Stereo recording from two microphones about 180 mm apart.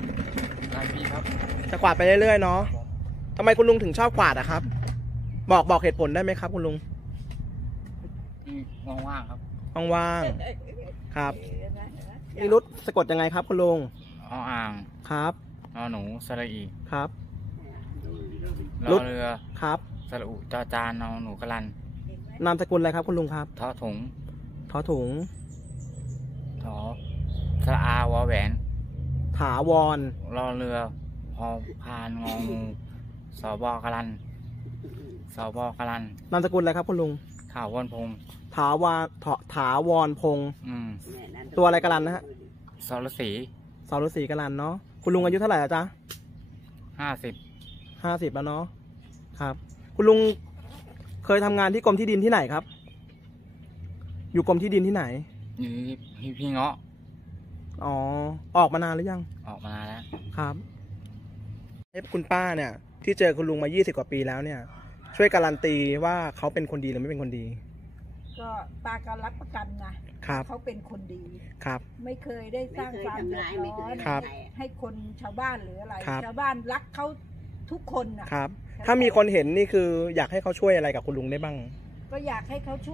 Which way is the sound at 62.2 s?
Centre (ahead or behind).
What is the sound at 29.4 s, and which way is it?
Speech, 15° left (ahead or behind).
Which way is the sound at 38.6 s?
15° left (ahead or behind).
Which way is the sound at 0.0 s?
35° right (ahead or behind).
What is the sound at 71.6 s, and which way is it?
A man's voice, 10° left (ahead or behind).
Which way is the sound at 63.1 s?
15° left (ahead or behind).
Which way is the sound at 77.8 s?
15° left (ahead or behind).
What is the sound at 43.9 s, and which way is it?
Speech, 15° left (ahead or behind).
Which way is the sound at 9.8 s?
5° left (ahead or behind).